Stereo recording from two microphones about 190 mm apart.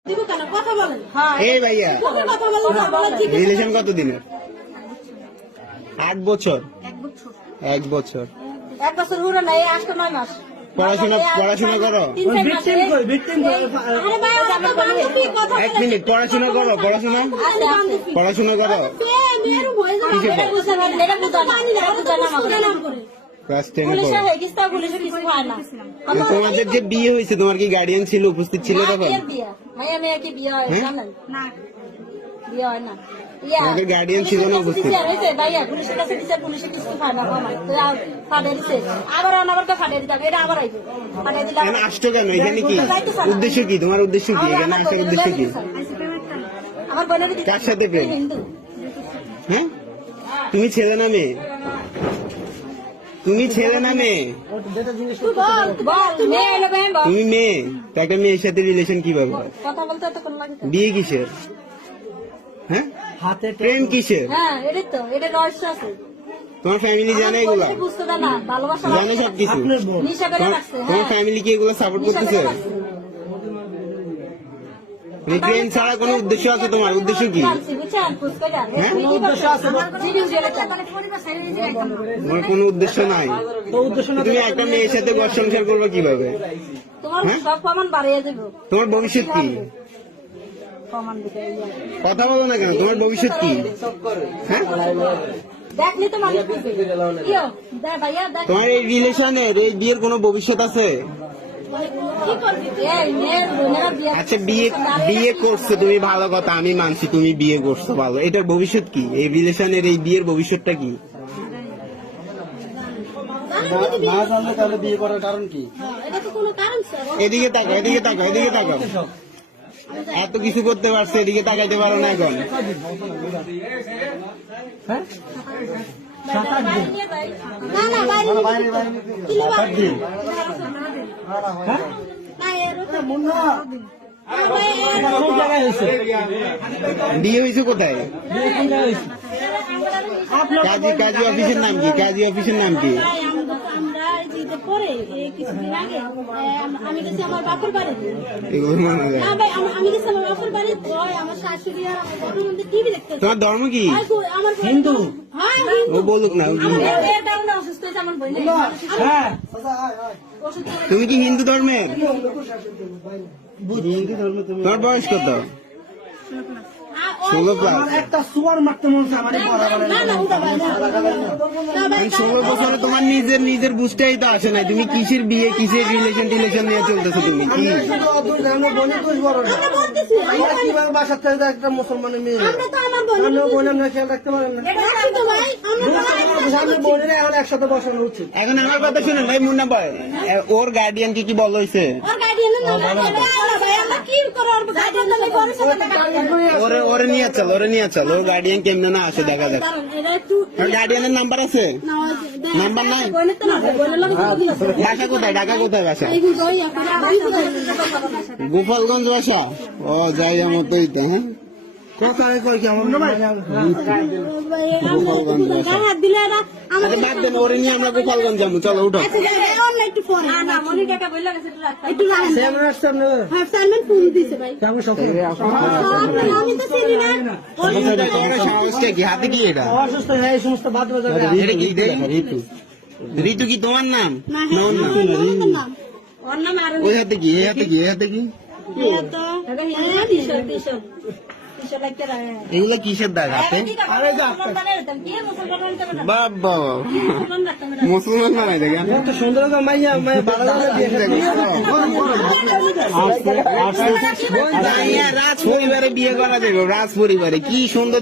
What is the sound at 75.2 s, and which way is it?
A man's voice, 45° right (ahead or behind).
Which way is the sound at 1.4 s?
45° right (ahead or behind).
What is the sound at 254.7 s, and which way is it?
A man's voice, 65° right (ahead or behind).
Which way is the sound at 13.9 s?
25° right (ahead or behind).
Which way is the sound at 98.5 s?
40° right (ahead or behind).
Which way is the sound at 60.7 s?
45° right (ahead or behind).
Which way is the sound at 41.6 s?
45° right (ahead or behind).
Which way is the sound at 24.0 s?
25° right (ahead or behind).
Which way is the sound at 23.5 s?
45° right (ahead or behind).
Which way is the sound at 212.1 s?
75° right (ahead or behind).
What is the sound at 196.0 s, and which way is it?
A man's voice, 60° right (ahead or behind).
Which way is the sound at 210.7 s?
50° right (ahead or behind).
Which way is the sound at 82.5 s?
45° right (ahead or behind).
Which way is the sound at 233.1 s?
70° right (ahead or behind).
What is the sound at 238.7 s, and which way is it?
A woman's voice, 35° right (ahead or behind).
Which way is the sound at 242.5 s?
50° right (ahead or behind).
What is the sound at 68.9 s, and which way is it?
A man's voice, 40° right (ahead or behind).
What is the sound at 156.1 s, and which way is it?
Speech, 45° right (ahead or behind).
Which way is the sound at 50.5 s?
45° right (ahead or behind).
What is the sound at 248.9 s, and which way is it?
A man's voice, 65° right (ahead or behind).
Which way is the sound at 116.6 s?
25° right (ahead or behind).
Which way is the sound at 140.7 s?
45° right (ahead or behind).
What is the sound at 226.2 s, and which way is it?
A woman's voice, 30° right (ahead or behind).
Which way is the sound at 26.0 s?
20° right (ahead or behind).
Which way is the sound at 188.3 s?
40° right (ahead or behind).